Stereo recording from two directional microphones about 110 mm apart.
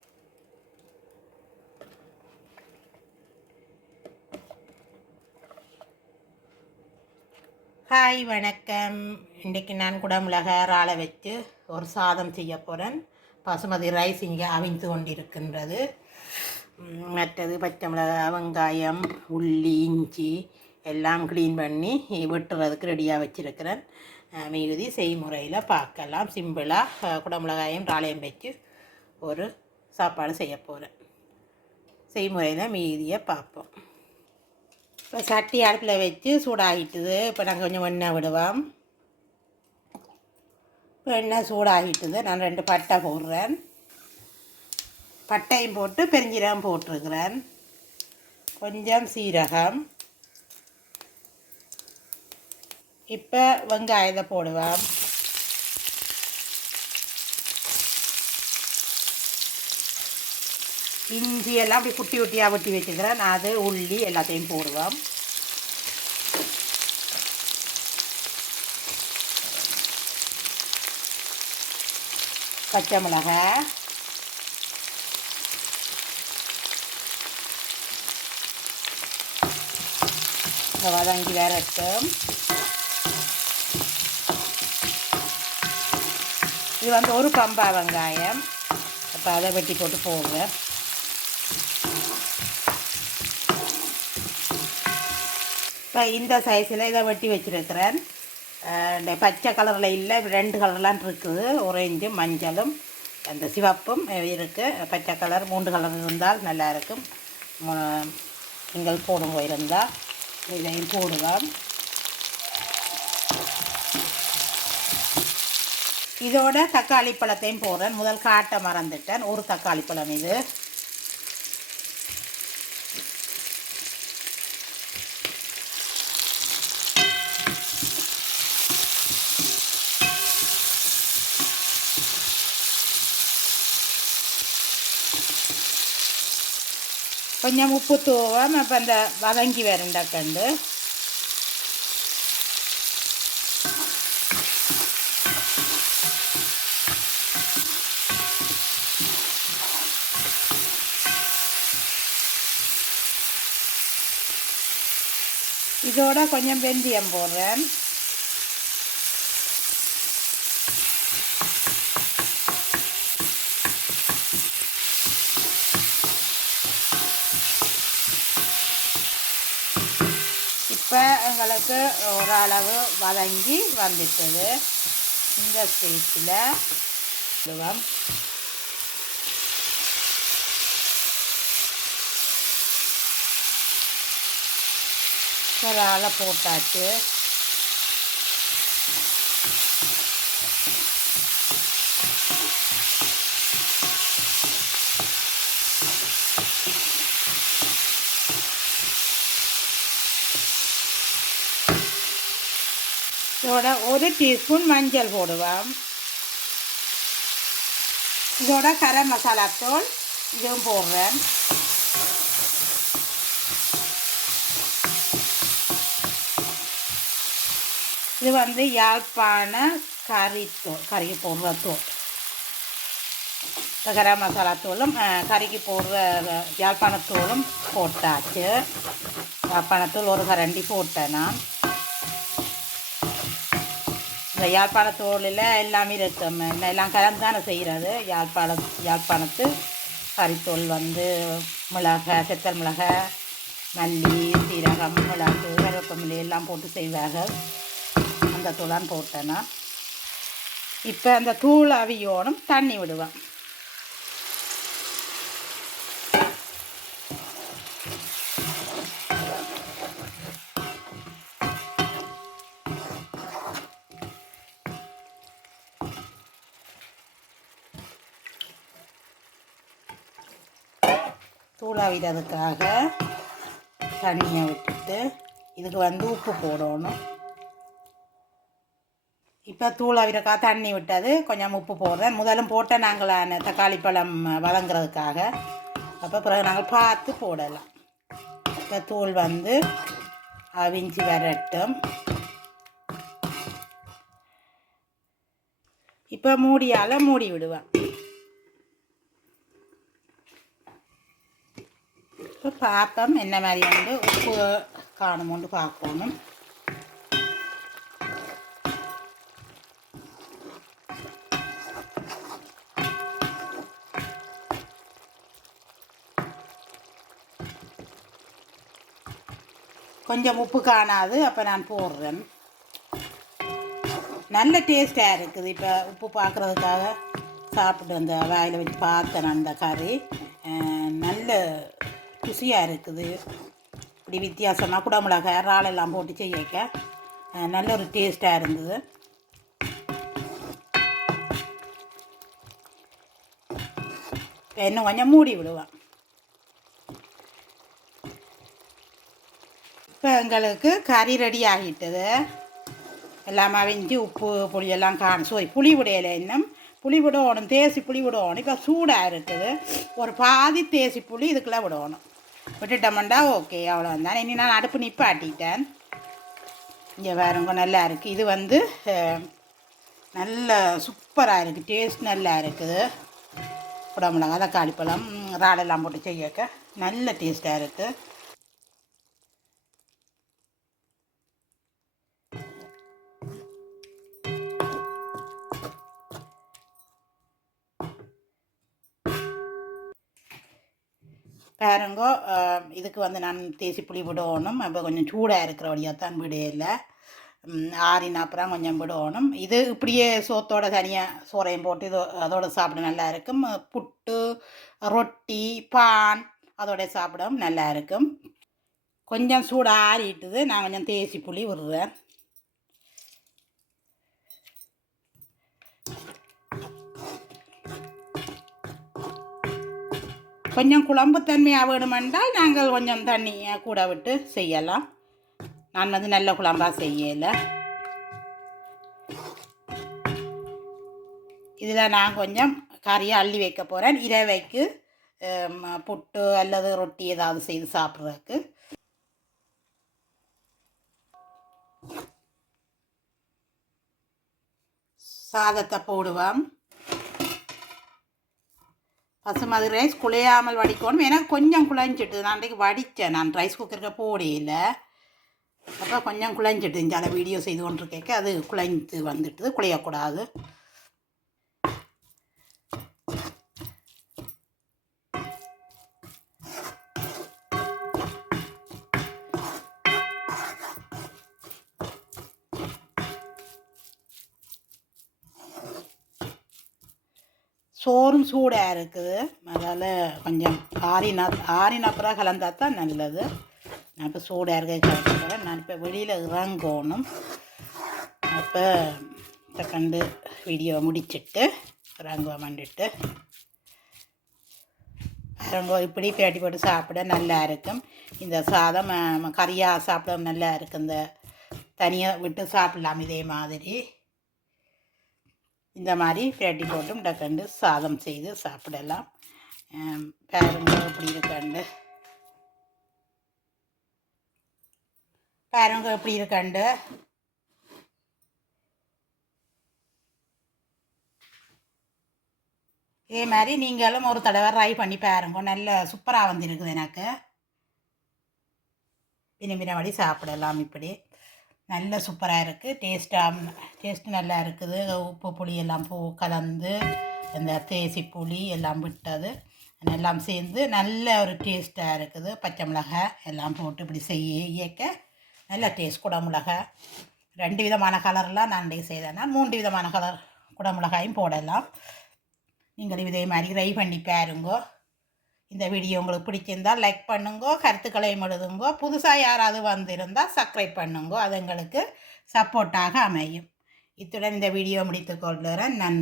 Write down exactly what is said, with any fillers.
Hi வணக்கம். இன்றைக்கி நான் குடமிளகா இறால வச்சு ஒரு சாதம் செய்ய போகிறேன். பாசுமதி ரைஸ் இங்கே அவிழ்த்து கொண்டிருக்கின்றது. மற்றது பச்சை மிளகா, வெங்காயம், உள்ளி, இஞ்சி எல்லாம் க்ளீன் பண்ணி வெட்டுறதுக்கு ரெடியாக வச்சுருக்கிறேன். மீதி செய்முறையில் பார்க்கலாம். சிம்பிளாக குடமிளகாயும் இறாலையும் வச்சு ஒரு சாப்பாடு செய்ய போகிறேன். செய்முறையில் மீதியை பார்ப்போம். இப்போ சட்டி அடுப்பில் வச்சு சூடாகிட்டுது. இப்போ நாங்கள் கொஞ்சம் எண்ணெய் விடுவோம். இப்போ எண்ணெய் சூடாகிட்டுது. நான் ரெண்டு பட்டை போடுறேன். பட்டையும் போட்டு பெருஞ்சீரகம் போட்டிருக்கிறேன். கொஞ்சம் சீரகம். இப்போ வெங்காயத்தை போடுவோம். இஞ்சி எல்லாம் அப்படி குட்டி குட்டியாக வெட்டி வச்சுக்கிறேன். அது உள்ளி எல்லாத்தையும் போடுவோம். பச்சை மிளகாய், வதங்கி வரட்டும். இது வந்து ஒரு பம்பா வெங்காயம். அப்போ அதை வெட்டி போட்டு போடுவேன். இப்போ இந்த சைஸில் இதை வெட்டி வச்சுருக்கிறேன். பச்சை கலரில் இல்லை, ரெண்டு கலர்லாம் இருக்குது. ஆரஞ்சு, மஞ்சளும் அந்த சிவப்பும் இருக்குது. பச்சை கலர் மூன்று கலர் இருந்தால் நல்லாயிருக்கும். நீங்கள் போடுங்க இருந்தால் இதையும் போடுவோம். இதோட தக்காளி பழத்தையும் போடுறேன். முதல் காட்ட மறந்துட்டேன். ஒரு தக்காளி பழம் இது. கொஞ்சம் உப்பு தூவம். அப்போ அந்த வதங்கி வரண்டக்கண்டு இதோட கொஞ்சம் வெந்தயம் போடுறேன். இப்போ எங்களுக்கு ஓரளவு வதங்கி வந்துட்டது. இந்த ஸ்டேஜில் விடுவோம். இறாலை போட்டாச்சு. இதோட ஒரு டீஸ்பூன் மஞ்சள் போடுவோம். இதோட கரம் மசாலா தூள் இதுவும் போடுறேன். இது வந்து யாழ்ப்பாண கறித்தூள், கறிக்கு போடுற தூள். கரம் மசாலா தூளும் கறிக்கு போடுற யாழ்ப்பாணத்தூளும் போட்டாச்சு. யாழ்ப்பாணத்தூள் ஒரு கரண்டி போட்டேன் நான். இந்த யாழ்ப்பாணத்தூளில் எல்லாமே இருக்கும். எல்லாம் கலந்து தானே செய்கிறது. யாழ்ப்பாண யாழ்ப்பாணத்து கறித்தூள் வந்து மிளகாய், செத்தல் மிளகாய், மல்லி, சீரகம், மிளகு, கருவேப்பிலை எல்லாம் போட்டு செய்வார்கள். அந்த தூளான் போட்டேன்னா இப்போ அந்த தூள் அவியோனும் தண்ணி விடுவேன். தூளாவிடுறதுக்காக தண்ணியை விட்டுட்டு இதுக்கு வந்து உப்பு போடணும். இப்போ தூளாவிடக்கா தண்ணி விட்டது. கொஞ்சம் உப்பு போடுறேன். முதலும் போட்ட நாங்கள் தக்காளி பழம் வதங்கிறதுக்காக. அப்போ பிறகு நாங்கள் பார்த்து போடலாம். இப்போ தூள் வந்து அவிஞ்சி வரட்டும். இப்போ மூடியால் மூடி விடுவேன். இப்போ பார்ப்போம் என்ன மாதிரி வந்து உப்பு காணுமோன்னு பார்க்கணும். கொஞ்சம் உப்பு காணாது, அப்போ நான் போடுறேன். நல்ல டேஸ்ட்டாக இருக்குது. இப்போ உப்பு பார்க்குறதுக்காக சாப்பிட்டு அந்த வாயில் வச்சு பார்த்தேன். அந்த கறி நல்ல ருசியாக இருக்குது. இப்படி வித்தியாசமாக குடமிளகாய் இறாலெல்லாம் போட்டு செய்யக்க நல்ல ஒரு டேஸ்ட்டாக இருந்தது. இப்போ இன்னும் கொஞ்சம் மூடி விடுவேன். இப்போ எங்களுக்கு கறி ரெடி ஆகிட்டது. எல்லாமே வெஞ்சி உப்பு புளியெல்லாம் காணும். ஸோ புளி விடையில இன்னும் புளி விடணும், தேசி புளி விடணும். இப்போ சூடாக இருக்குது. ஒரு பாதி தேசி புளி இதுக்குள்ளே விடணும். விட்டுட்டோம்டா ஓகே, அவ்வளோதான். இனி நான் அடுப்பு நிப்பாட்டிட்டேன். இங்கே வேறுங்க நல்லா இருக்குது. இது வந்து நல்ல சூப்பராக இருக்குது. டேஸ்ட் நல்லா இருக்குது. குடமிளகா தக்காளி பழம் இறாலெல்லாம் போட்டு செய்யக்க நல்ல டேஸ்ட்டாக இருக்குது. பாருங்கோ, இதுக்கு வந்து நான் தேசி புளி விடணும். இப்போ கொஞ்சம் சூடாக இருக்கிற வழியாக தான் விடையில ஆறின அப்புறம் கொஞ்சம் விடணும். இது இப்படியே சோத்தோட தனியாக சோறையும் போட்டு இது அதோடு சாப்பிட நல்லா இருக்கும். புட்டு, ரொட்டி, பான் அதோட சாப்பிடவும் நல்லா இருக்கும். கொஞ்சம் சூடாக ஆறிட்டுது. நான் கொஞ்சம் தேசி புளி விடுறேன். கொஞ்சம் குழம்பு தன்மையாக வேணுமென்றால் நாங்கள் கொஞ்சம் தண்ணியை கூட விட்டு செய்யலாம். நான் வந்து நல்ல குழம்பாக செய்யலை. இதில் நான் கொஞ்சம் கறியை அள்ளி வைக்க போகிறேன். இரவைக்கு புட்டு அல்லது ரொட்டி ஏதாவது செய்து சாப்பிட்றதுக்கு. சாதத்தை போடுவேன். பசுமதி ரைஸ் குழையாமல் வடிக்கணும். எனக்கு கொஞ்சம் குழஞ்சிட்டு நான் அன்றைக்கு வடித்தேன். நான் ரைஸ் குக்கருக்கு போடையில் அப்போ கொஞ்சம் குழஞ்சிட்டு இந்த வீடியோ செய்து கொண்டு கேட்க அது குழஞ்சி வந்துட்டு குழையக்கூடாது. சோறும் சூடாக இருக்குது. அதால் கொஞ்சம் ஆறினா ஆறின அப்புறம் கலந்தா தான் நல்லது. நான் இப்போ சூடாக இருக்க கலந்துக்கிறேன். நான் இப்போ வெளியில் இறங்கணும். அப்போ கண்டு வீடியோ முடிச்சுட்டு இறங்குவோம் வந்துட்டு இறங்கோ. இப்படி பேட்டி போட்டு சாப்பிட நல்லா இருக்கும். இந்த சாதம் கறியாக சாப்பிட நல்லா இருக்கும். இந்த தனியாக விட்டு சாப்பிடலாம். இதே மாதிரி இந்த மாதிரி பேட்டி போட்டும் டக்கண்டு சாதம் செய்து சாப்பிடலாம். பாருங்க எப்படி இருக்காண்டு பாருங்க எப்படி இருக்காண்டு இதே மாதிரி நீங்களும் ஒரு தடவை ட்ரை பண்ணி பாருங்க. நல்ல சூப்பராக வந்துருக்குது. எனக்கு விரும்பினபடி சாப்பிடலாம். இப்படி நல்ல சூப்பராக இருக்குது. டேஸ்ட்டாக டேஸ்ட்டு நல்லா இருக்குது. உப்பு புளி எல்லாம் பூ கலந்து இந்த தேசி புளி எல்லாம் விட்டது எல்லாம் சேர்ந்து நல்ல ஒரு டேஸ்ட்டாக இருக்குது. பச்சை மிளகாய் எல்லாம் போட்டு இப்படி செய்ய இயக்க நல்ல டேஸ்ட். குடமிளகாய் ரெண்டு விதமான கலர்லாம் நான் இன்றைக்கு செய்தேன்னா மூன்று விதமான கலர் குடமிளகாயும் போடலாம். நீங்கள் இதே மாதிரி ட்ரை பண்ணி பாருங்கோ. இந்த வீடியோ உங்களுக்கு பிடிச்சிருந்தால் லைக் பண்ணுங்கோ, கருத்துக்களையும் எழுதுங்கோ. புதுசாக யாராவது வந்திருந்தால் சப்ஸ்கிரைப் பண்ணுங்கோ. அது எங்களுக்கு சப்போர்ட்டாக அமையும். இத்துடன் இந்த வீடியோ முடித்துக்கொள்கிறேன். நன்றி.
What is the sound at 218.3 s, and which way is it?
Sizzle, 20° left (ahead or behind).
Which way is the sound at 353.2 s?
15° left (ahead or behind).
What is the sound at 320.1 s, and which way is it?
A woman's voice, 25° left (ahead or behind).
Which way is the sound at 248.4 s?
30° left (ahead or behind).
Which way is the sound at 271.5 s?
25° left (ahead or behind).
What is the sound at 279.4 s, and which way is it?
Speech, 20° left (ahead or behind).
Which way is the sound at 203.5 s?
15° left (ahead or behind).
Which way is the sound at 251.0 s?
10° left (ahead or behind).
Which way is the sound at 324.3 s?
25° left (ahead or behind).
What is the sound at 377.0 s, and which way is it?
Speech, 10° left (ahead or behind).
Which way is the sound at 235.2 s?
15° left (ahead or behind).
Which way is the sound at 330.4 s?
25° left (ahead or behind).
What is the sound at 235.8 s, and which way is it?
Stir, 15° left (ahead or behind).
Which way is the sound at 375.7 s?
30° left (ahead or behind).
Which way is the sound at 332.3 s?
25° left (ahead or behind).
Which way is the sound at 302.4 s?
20° left (ahead or behind).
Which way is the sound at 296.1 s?
20° left (ahead or behind).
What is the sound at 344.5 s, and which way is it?
A woman's voice, 20° left (ahead or behind).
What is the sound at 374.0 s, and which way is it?
Speech, 5° left (ahead or behind).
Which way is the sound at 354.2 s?
15° left (ahead or behind).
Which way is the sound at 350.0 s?
15° left (ahead or behind).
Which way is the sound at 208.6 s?
20° left (ahead or behind).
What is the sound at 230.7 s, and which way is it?
Frying, 30° left (ahead or behind).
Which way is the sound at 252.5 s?
15° left (ahead or behind).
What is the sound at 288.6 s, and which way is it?
Speech, 25° left (ahead or behind).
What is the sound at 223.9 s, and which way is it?
Sizzle, 20° left (ahead or behind).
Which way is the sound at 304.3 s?
30° left (ahead or behind).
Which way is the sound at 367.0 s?
10° left (ahead or behind).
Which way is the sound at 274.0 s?
25° left (ahead or behind).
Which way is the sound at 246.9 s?
30° left (ahead or behind).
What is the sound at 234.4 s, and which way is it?
Sizzle, 20° left (ahead or behind).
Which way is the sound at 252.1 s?
30° left (ahead or behind).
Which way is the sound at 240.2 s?
25° left (ahead or behind).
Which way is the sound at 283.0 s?
20° left (ahead or behind).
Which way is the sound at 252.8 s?
25° left (ahead or behind).